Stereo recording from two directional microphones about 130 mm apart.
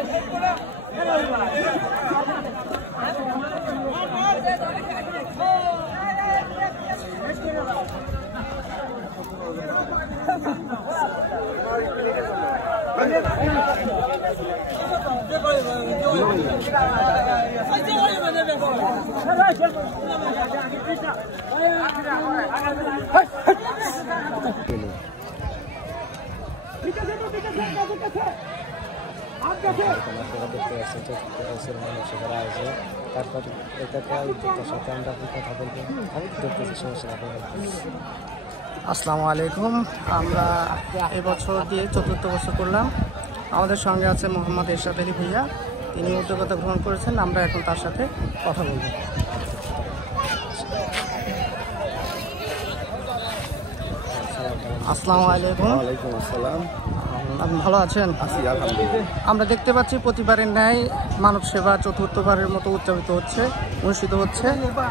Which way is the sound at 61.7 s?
55° right (ahead or behind).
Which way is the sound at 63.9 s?
55° right (ahead or behind).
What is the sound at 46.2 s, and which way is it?
Speech, 60° right (ahead or behind).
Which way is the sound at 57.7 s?
55° right (ahead or behind).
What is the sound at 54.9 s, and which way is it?
Speech, 60° right (ahead or behind).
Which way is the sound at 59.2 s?
55° right (ahead or behind).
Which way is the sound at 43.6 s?
60° right (ahead or behind).